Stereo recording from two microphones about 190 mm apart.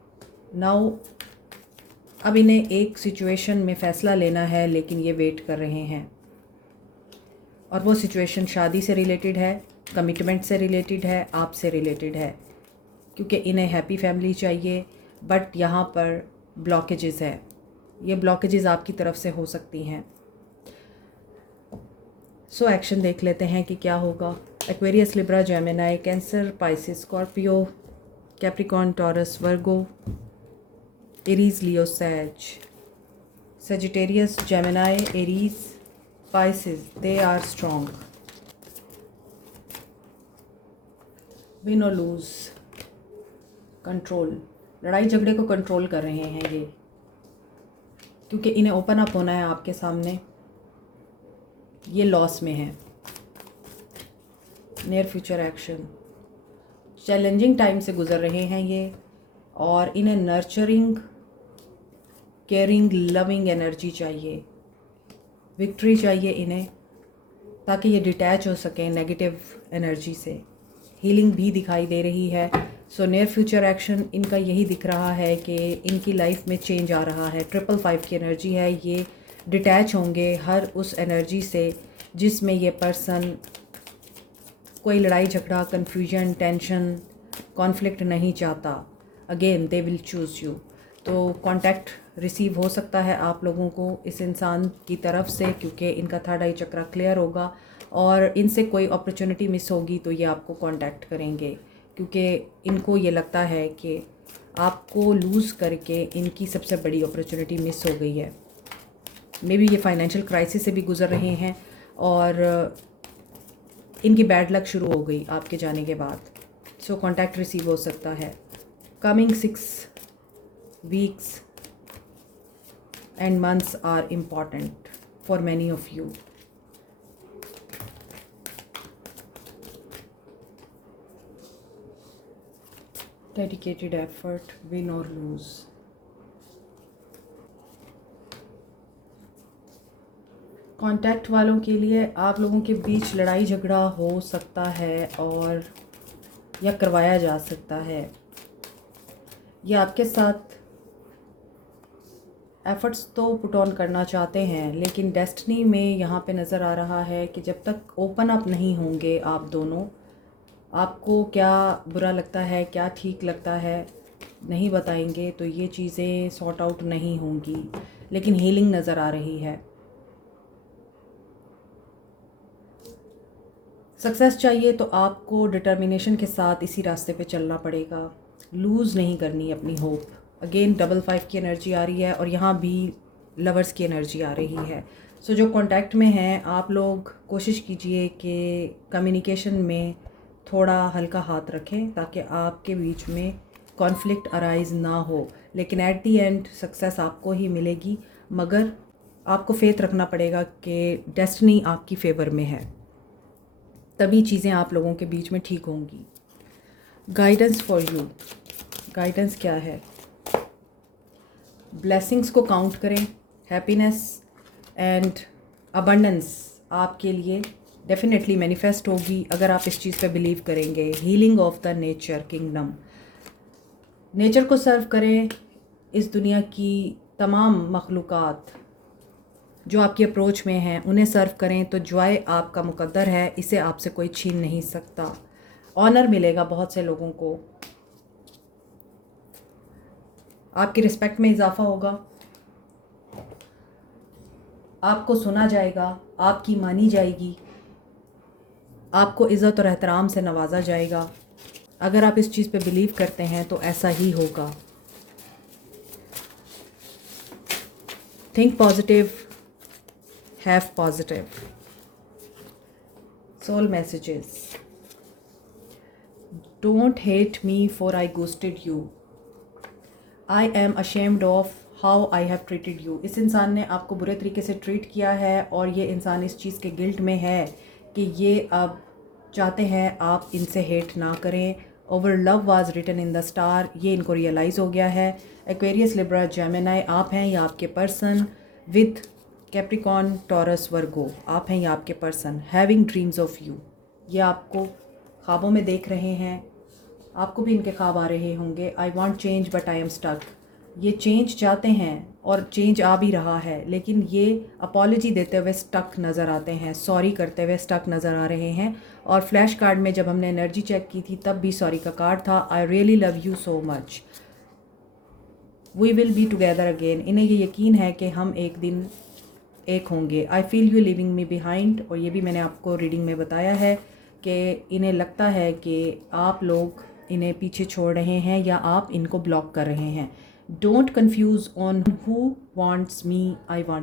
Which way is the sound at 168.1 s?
70° left (ahead or behind).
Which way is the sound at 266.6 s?
70° left (ahead or behind).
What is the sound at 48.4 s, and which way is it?
A woman's voice, 70° left (ahead or behind).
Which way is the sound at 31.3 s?
70° left (ahead or behind).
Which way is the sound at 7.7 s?
70° left (ahead or behind).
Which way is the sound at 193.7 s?
70° left (ahead or behind).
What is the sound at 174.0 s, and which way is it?
Speech, 70° left (ahead or behind).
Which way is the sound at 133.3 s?
70° left (ahead or behind).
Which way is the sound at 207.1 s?
70° left (ahead or behind).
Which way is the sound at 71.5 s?
70° left (ahead or behind).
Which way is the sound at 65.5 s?
70° left (ahead or behind).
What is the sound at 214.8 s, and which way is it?
Speech, 70° left (ahead or behind).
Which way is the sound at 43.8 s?
70° left (ahead or behind).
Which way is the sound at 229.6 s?
70° left (ahead or behind).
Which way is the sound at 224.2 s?
70° left (ahead or behind).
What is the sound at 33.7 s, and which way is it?
Speech, 70° left (ahead or behind).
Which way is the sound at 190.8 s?
70° left (ahead or behind).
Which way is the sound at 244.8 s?
70° left (ahead or behind).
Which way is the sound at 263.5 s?
75° left (ahead or behind).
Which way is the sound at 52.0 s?
75° left (ahead or behind).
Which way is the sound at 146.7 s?
75° left (ahead or behind).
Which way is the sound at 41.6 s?
75° left (ahead or behind).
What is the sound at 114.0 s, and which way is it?
Speech, 75° left (ahead or behind).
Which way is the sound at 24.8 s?
70° left (ahead or behind).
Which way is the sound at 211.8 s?
70° left (ahead or behind).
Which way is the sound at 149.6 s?
70° left (ahead or behind).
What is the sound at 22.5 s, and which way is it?
Speech, 70° left (ahead or behind).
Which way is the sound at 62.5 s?
70° left (ahead or behind).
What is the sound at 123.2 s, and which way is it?
Speech, 70° left (ahead or behind).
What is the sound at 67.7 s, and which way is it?
A woman's voice, 70° left (ahead or behind).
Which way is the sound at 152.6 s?
70° left (ahead or behind).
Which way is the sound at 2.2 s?
70° left (ahead or behind).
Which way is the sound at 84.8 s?
70° left (ahead or behind).